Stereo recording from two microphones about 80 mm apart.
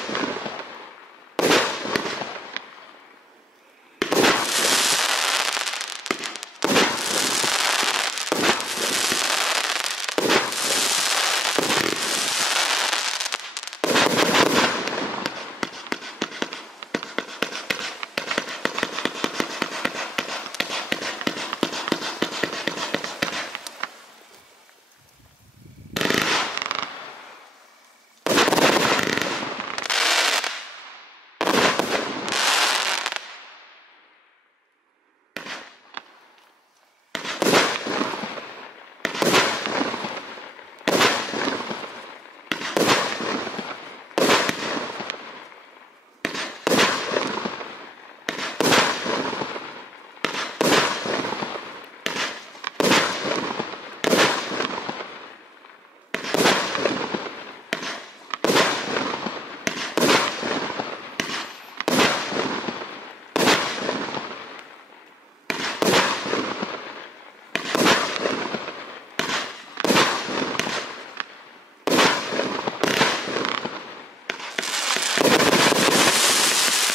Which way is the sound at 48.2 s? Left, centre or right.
Centre.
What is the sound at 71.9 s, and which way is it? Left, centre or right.
Fireworks, centre.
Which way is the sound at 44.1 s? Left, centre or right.
Centre.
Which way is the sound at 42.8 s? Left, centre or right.
Centre.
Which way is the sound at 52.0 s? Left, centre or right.
Centre.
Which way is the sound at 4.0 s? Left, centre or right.
Centre.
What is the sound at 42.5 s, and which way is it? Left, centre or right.
Fireworks, centre.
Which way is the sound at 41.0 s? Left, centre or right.
Centre.